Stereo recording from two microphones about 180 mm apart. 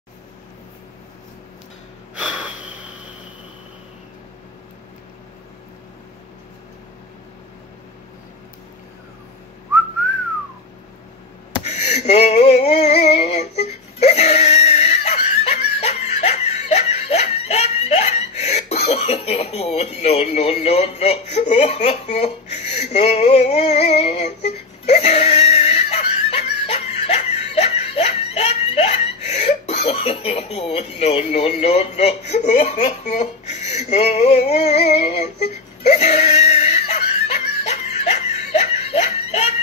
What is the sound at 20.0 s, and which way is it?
Speech, 35° left (ahead or behind).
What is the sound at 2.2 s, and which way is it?
Breathing, 5° right (ahead or behind).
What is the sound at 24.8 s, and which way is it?
Laughter, 35° left (ahead or behind).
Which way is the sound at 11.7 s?
40° left (ahead or behind).